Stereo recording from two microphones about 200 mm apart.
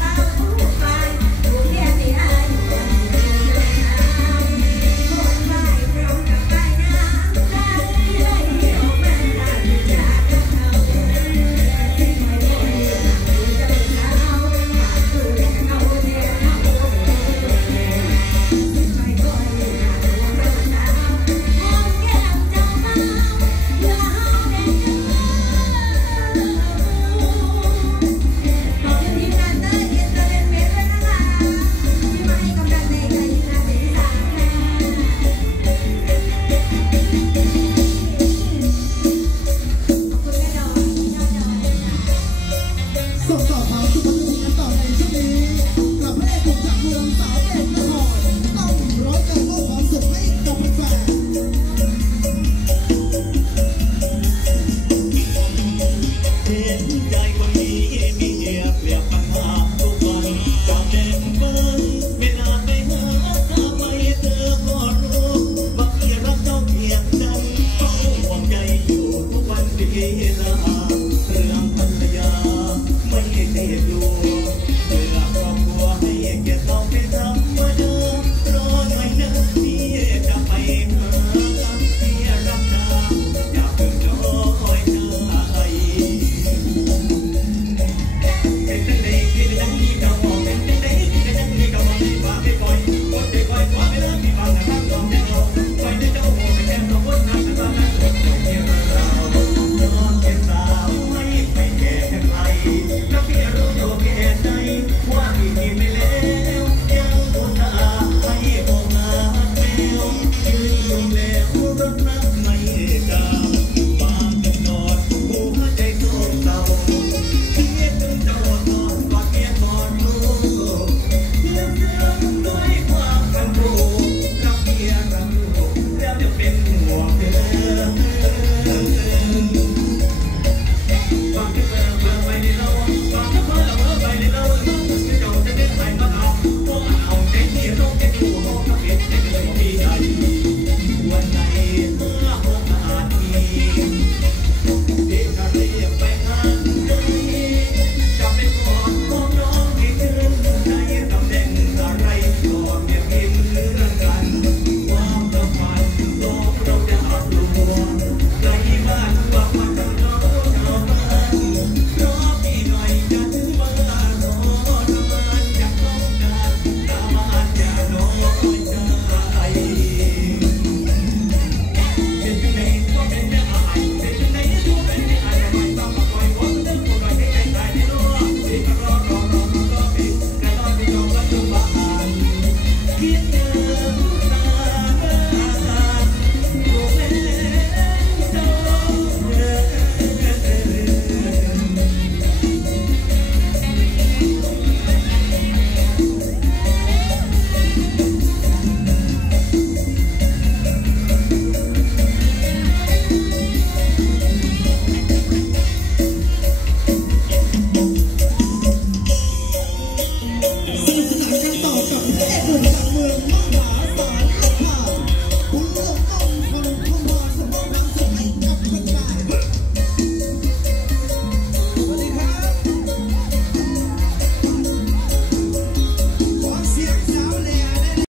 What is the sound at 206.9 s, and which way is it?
Music, 45° left (ahead or behind).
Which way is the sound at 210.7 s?
35° left (ahead or behind).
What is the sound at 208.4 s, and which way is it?
Music, 35° left (ahead or behind).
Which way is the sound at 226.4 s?
50° left (ahead or behind).